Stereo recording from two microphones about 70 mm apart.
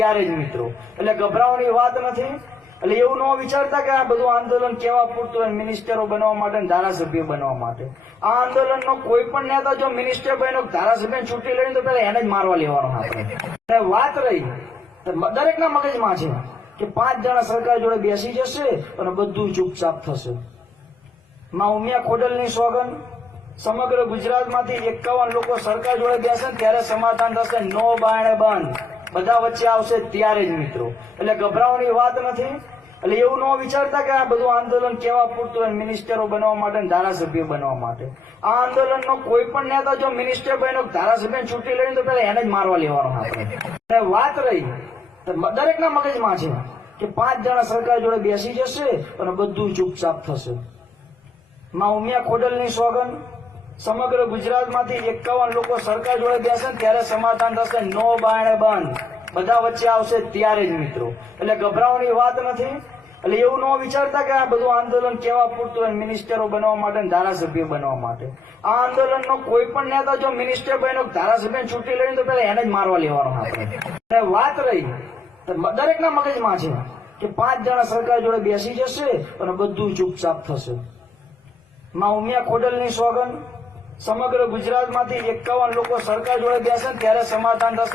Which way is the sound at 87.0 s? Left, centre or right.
Right.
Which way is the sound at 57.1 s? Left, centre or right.
Right.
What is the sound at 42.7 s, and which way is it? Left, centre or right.
A man's voice, right.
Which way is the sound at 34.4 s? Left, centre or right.
Right.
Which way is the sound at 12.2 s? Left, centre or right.
Right.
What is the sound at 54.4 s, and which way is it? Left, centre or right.
A man's voice, right.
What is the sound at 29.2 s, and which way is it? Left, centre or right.
Speech, right.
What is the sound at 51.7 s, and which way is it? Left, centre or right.
A man's voice, right.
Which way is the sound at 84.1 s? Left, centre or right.
Right.